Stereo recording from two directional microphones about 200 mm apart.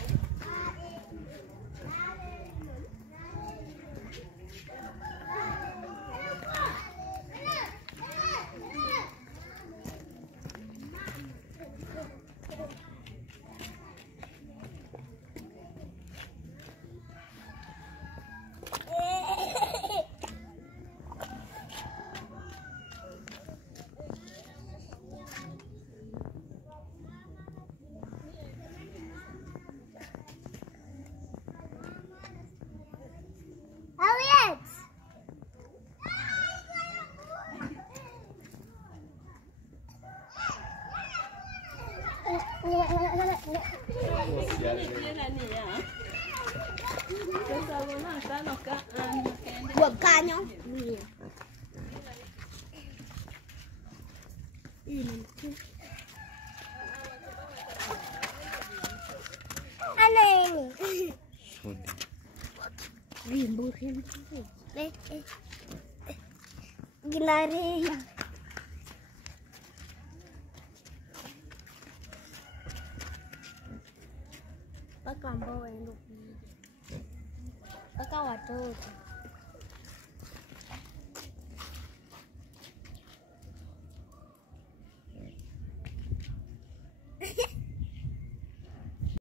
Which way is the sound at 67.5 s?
15° right (ahead or behind).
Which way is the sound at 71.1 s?
30° right (ahead or behind).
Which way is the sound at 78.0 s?
25° left (ahead or behind).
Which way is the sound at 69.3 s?
10° right (ahead or behind).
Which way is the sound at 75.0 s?
25° left (ahead or behind).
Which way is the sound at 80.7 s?
10° right (ahead or behind).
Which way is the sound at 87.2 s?
40° right (ahead or behind).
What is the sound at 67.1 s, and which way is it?
Child singing, 5° left (ahead or behind).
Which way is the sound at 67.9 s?
15° right (ahead or behind).